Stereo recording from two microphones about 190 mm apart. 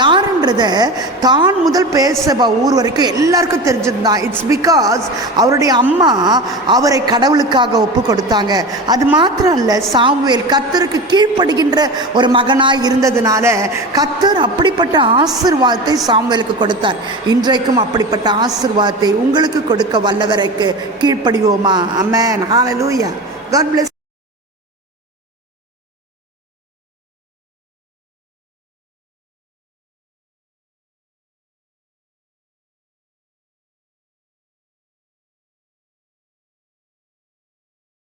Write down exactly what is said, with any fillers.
யாருன்றத தான் முதல் பேச ஊர் வரைக்கும் எல்லாருக்கும் தெரிஞ்சிருந்தான். இட்ஸ் பிகாஸ் அவருடைய அம்மா அவரை கடவுளுக்காக ஒப்பு கொடுத்தாங்க. அது மாத்திரம் இல்லை, சாமுவேல் கர்த்தருக்கு கீழ்ப்படுகின்ற ஒரு மகனாய் இருந்ததுனால கர்த்தர் அப்படிப்பட்ட ஆசீர்வாதத்தை சாமுவேலுக்கு கொடுத்தார். இன்றைக்கும் அப்படிப்பட்ட ஆசீர்வாதத்தை உங்களுக்கு கொடுக்க வல்லவரைக்கு கீழ்ப்படிவோமா? ஆமென். ஹல்லேலூயா. God plus.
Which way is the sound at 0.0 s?
25° right (ahead or behind).